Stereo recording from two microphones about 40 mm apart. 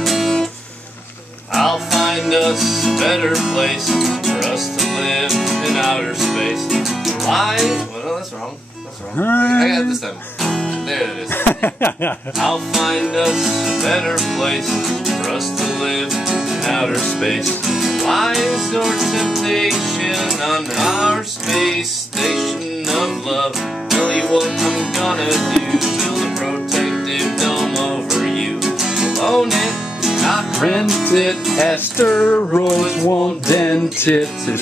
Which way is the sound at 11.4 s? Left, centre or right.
Left.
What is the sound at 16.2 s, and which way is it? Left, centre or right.
Music, centre.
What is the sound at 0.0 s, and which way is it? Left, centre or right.
Guitar, centre.